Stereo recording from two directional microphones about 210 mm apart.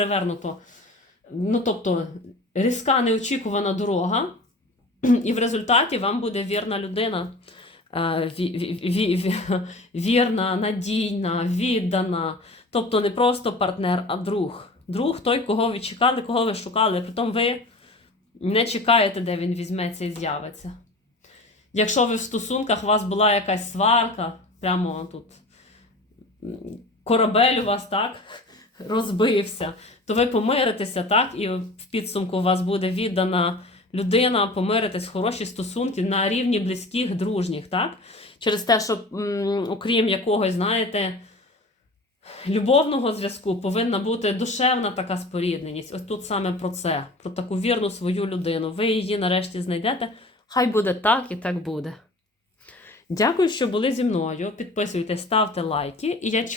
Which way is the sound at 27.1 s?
30° left (ahead or behind).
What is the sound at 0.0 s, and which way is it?
Speech, 30° left (ahead or behind).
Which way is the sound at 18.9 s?
30° left (ahead or behind).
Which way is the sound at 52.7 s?
15° left (ahead or behind).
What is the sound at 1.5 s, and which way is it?
Speech, 35° left (ahead or behind).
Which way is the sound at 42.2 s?
30° left (ahead or behind).